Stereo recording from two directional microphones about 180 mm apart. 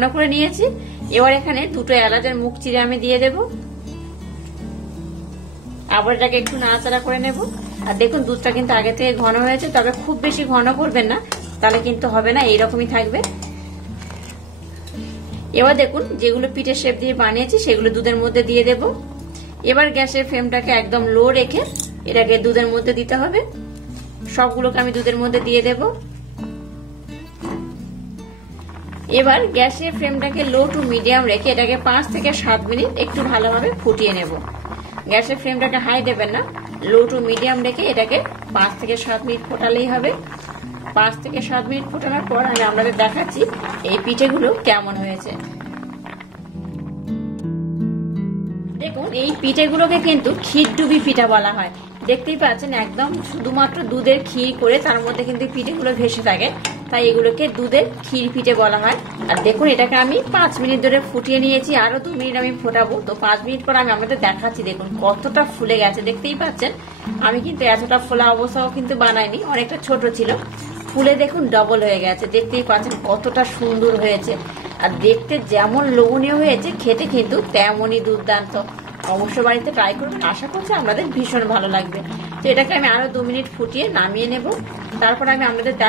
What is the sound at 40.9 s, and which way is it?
A woman's voice, 50° right (ahead or behind).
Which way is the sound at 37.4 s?
50° right (ahead or behind).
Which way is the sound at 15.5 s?
50° right (ahead or behind).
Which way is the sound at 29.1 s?
45° right (ahead or behind).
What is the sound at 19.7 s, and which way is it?
A woman's voice, 55° right (ahead or behind).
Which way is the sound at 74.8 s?
45° right (ahead or behind).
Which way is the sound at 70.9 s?
50° right (ahead or behind).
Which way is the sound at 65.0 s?
45° right (ahead or behind).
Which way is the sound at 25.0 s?
55° right (ahead or behind).